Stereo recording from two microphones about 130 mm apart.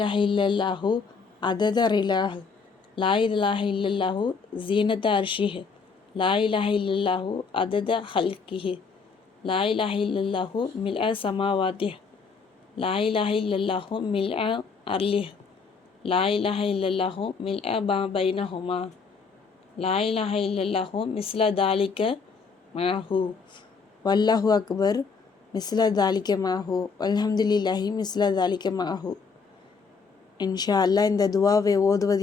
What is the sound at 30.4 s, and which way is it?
Speech, 30° left (ahead or behind).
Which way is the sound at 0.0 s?
40° left (ahead or behind).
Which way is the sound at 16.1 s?
45° left (ahead or behind).